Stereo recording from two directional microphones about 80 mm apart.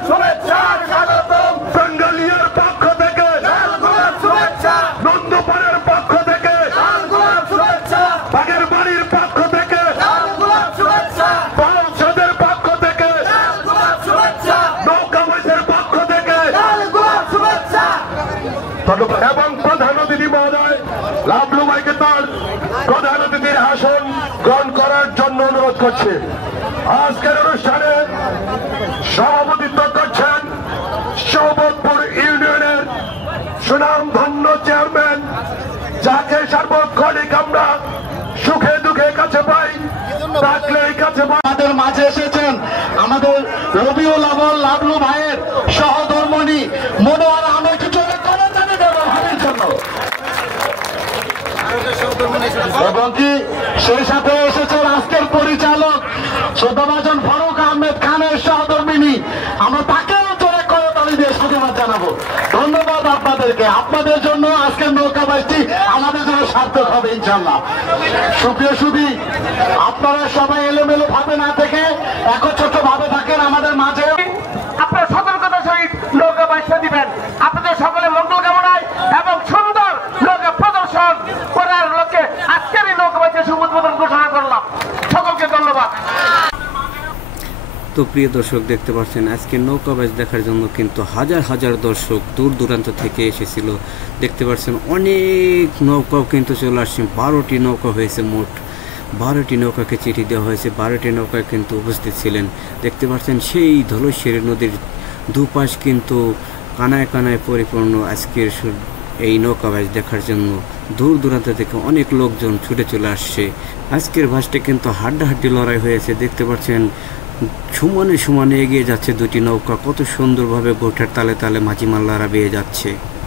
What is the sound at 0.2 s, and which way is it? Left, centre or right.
Battle cry, left.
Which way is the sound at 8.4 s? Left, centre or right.
Left.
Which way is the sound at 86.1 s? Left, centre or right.
Centre.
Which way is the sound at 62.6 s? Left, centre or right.
Centre.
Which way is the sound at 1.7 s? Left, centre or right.
Left.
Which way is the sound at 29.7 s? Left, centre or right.
Left.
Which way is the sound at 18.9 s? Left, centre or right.
Left.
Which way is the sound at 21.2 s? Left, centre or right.
Centre.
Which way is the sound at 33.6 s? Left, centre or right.
Left.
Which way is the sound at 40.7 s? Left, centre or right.
Left.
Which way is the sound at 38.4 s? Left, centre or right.
Left.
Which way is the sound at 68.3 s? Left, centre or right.
Centre.